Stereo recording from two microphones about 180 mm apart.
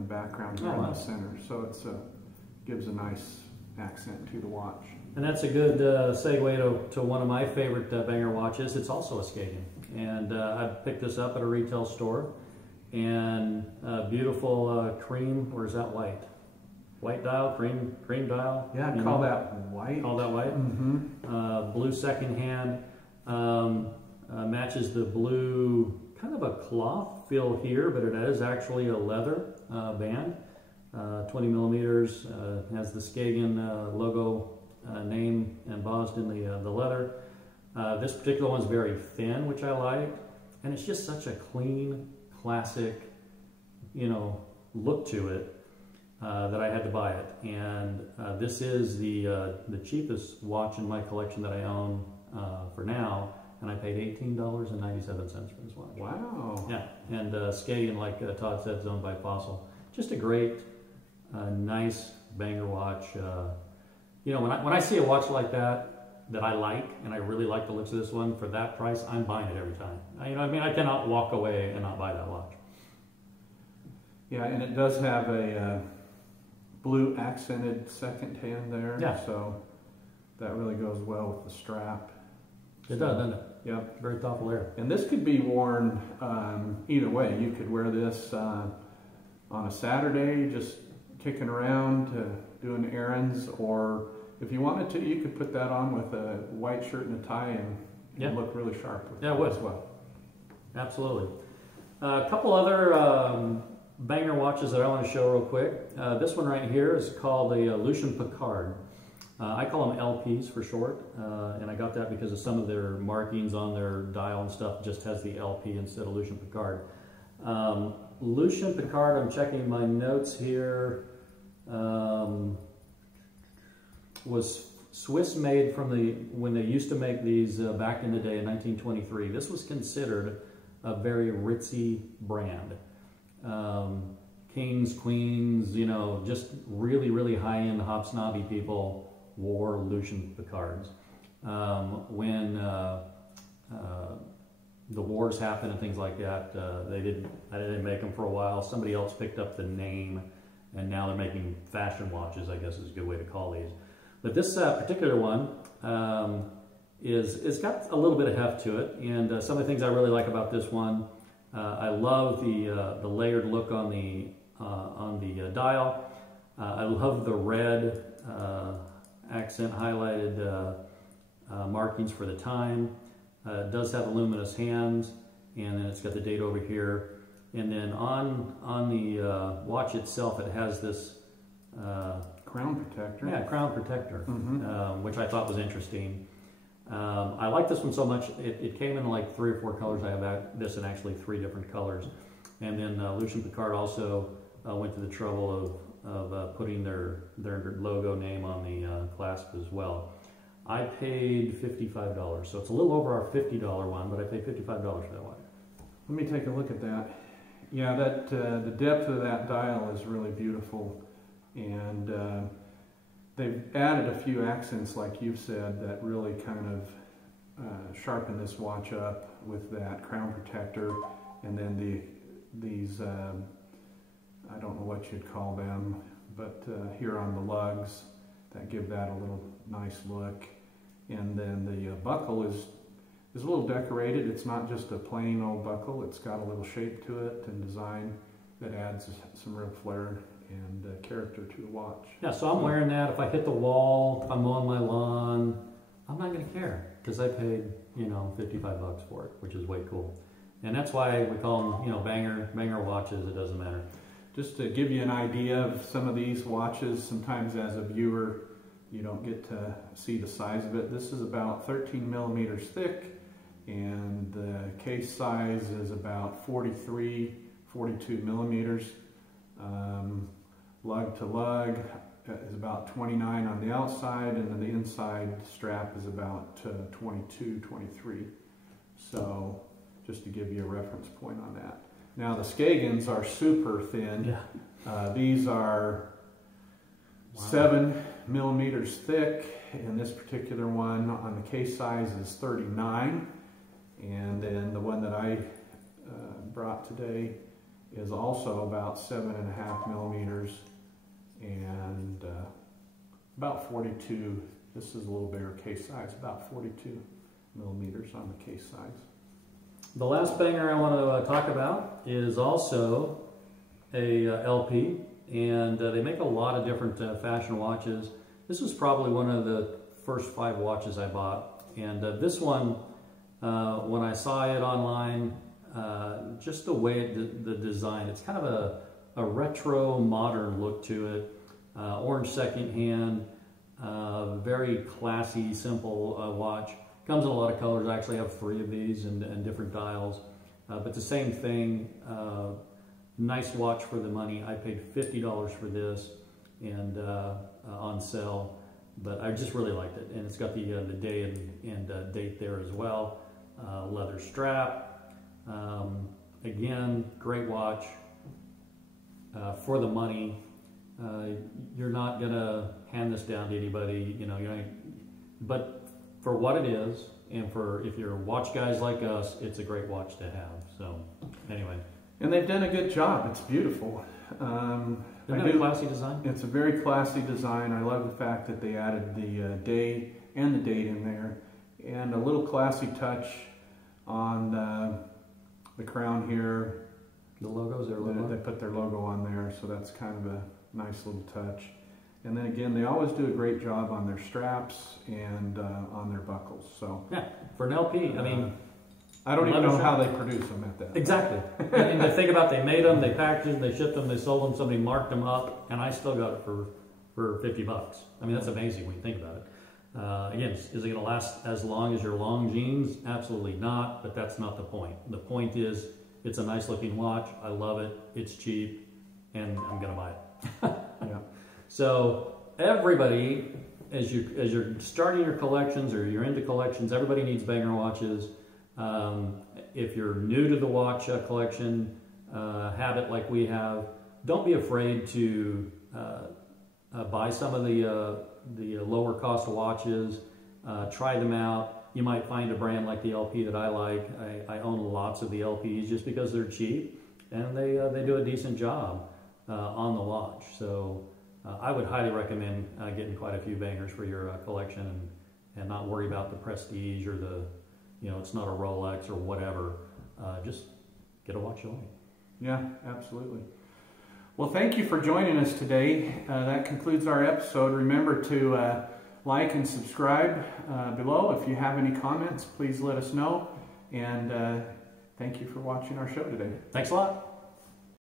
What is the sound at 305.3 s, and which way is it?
A man's voice, 10° left (ahead or behind).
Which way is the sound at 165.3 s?
10° right (ahead or behind).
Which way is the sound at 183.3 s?
10° right (ahead or behind).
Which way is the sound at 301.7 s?
10° left (ahead or behind).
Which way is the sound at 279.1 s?
5° left (ahead or behind).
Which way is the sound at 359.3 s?
10° right (ahead or behind).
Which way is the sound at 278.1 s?
10° left (ahead or behind).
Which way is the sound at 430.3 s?
10° right (ahead or behind).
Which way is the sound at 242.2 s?
10° right (ahead or behind).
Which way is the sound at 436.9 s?
10° right (ahead or behind).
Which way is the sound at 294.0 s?
10° left (ahead or behind).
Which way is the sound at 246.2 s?
10° right (ahead or behind).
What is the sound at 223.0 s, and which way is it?
Speech, 5° left (ahead or behind).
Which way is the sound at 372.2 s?
5° left (ahead or behind).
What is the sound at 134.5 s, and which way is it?
Speech, 10° right (ahead or behind).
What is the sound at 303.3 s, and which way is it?
A man's voice, 10° left (ahead or behind).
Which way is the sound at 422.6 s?
10° right (ahead or behind).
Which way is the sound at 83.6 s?
10° left (ahead or behind).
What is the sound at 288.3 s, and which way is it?
A man's voice, 10° left (ahead or behind).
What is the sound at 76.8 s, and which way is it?
Speech, 10° left (ahead or behind).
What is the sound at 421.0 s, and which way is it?
Beatboxing, 10° right (ahead or behind).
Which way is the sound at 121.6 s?
15° right (ahead or behind).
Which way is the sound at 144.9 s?
10° right (ahead or behind).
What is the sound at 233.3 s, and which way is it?
Speech, 10° left (ahead or behind).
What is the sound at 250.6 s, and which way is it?
Speech, 10° right (ahead or behind).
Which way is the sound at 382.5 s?
10° left (ahead or behind).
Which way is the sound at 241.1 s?
10° left (ahead or behind).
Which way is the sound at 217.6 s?
10° left (ahead or behind).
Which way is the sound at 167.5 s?
10° right (ahead or behind).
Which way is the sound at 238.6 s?
10° left (ahead or behind).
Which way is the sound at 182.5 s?
10° left (ahead or behind).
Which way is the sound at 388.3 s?
10° left (ahead or behind).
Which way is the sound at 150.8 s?
10° right (ahead or behind).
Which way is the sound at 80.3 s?
10° left (ahead or behind).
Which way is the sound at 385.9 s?
10° left (ahead or behind).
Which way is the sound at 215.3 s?
10° left (ahead or behind).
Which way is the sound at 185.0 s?
10° right (ahead or behind).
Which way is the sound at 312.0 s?
10° right (ahead or behind).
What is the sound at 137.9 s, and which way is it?
Speech, 10° right (ahead or behind).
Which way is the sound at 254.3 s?
5° left (ahead or behind).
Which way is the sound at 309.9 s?
15° right (ahead or behind).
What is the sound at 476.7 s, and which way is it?
Speech, 10° right (ahead or behind).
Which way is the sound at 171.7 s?
10° right (ahead or behind).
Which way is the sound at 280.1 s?
10° left (ahead or behind).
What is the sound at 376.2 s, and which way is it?
Speech, 10° left (ahead or behind).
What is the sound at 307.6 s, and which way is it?
A man's voice, 10° left (ahead or behind).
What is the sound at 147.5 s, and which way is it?
Speech, 10° right (ahead or behind).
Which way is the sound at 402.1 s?
15° right (ahead or behind).